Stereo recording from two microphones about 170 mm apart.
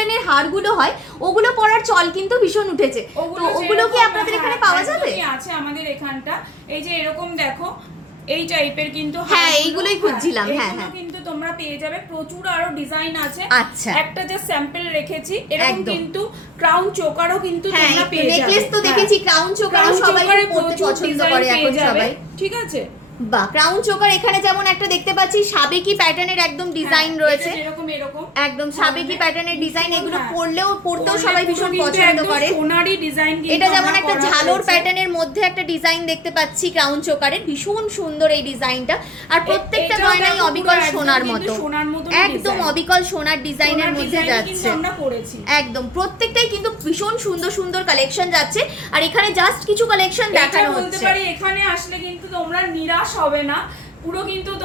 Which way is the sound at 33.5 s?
10° left (ahead or behind).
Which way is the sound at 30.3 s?
10° left (ahead or behind).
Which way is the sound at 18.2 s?
15° left (ahead or behind).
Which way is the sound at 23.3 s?
15° left (ahead or behind).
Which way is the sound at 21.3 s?
15° left (ahead or behind).